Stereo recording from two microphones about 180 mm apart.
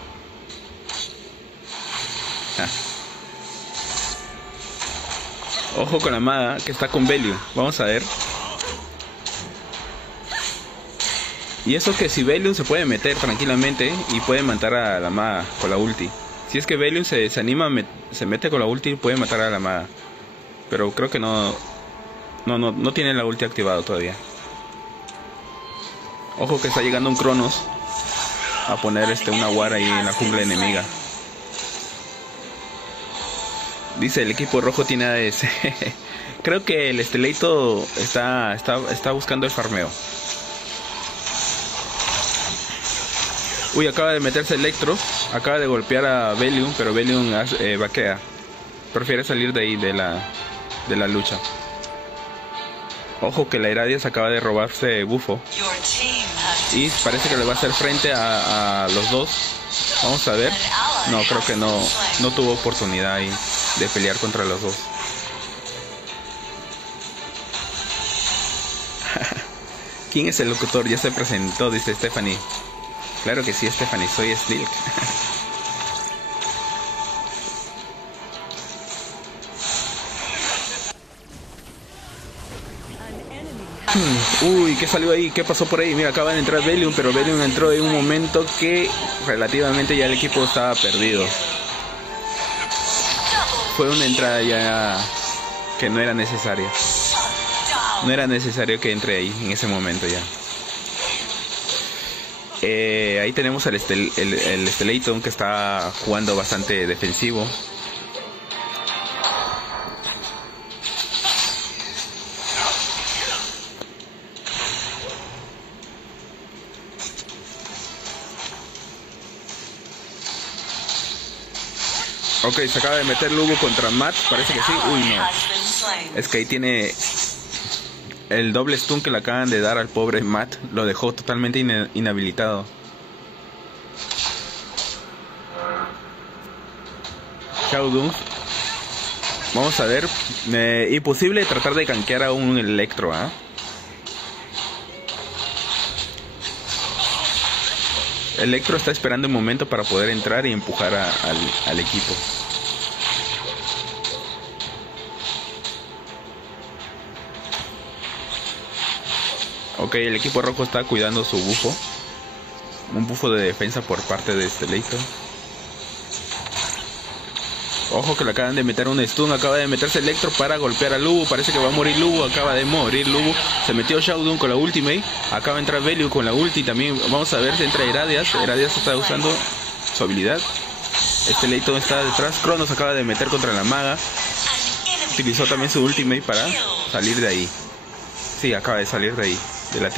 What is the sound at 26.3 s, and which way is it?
Speech, 5° left (ahead or behind).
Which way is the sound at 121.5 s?
Centre (ahead or behind).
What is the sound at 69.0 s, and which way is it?
Music, centre (ahead or behind).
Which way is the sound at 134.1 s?
5° left (ahead or behind).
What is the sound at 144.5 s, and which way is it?
Music, 5° left (ahead or behind).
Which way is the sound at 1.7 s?
Centre (ahead or behind).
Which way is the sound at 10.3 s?
5° left (ahead or behind).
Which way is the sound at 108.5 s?
10° left (ahead or behind).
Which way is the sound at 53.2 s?
15° left (ahead or behind).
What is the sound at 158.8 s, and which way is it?
Speech, 5° left (ahead or behind).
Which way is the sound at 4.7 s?
5° left (ahead or behind).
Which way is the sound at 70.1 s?
10° left (ahead or behind).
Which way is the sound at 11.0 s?
5° left (ahead or behind).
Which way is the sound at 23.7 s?
5° left (ahead or behind).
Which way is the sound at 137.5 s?
10° left (ahead or behind).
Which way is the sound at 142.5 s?
5° left (ahead or behind).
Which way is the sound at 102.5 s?
5° left (ahead or behind).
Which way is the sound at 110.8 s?
5° left (ahead or behind).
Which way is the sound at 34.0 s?
Centre (ahead or behind).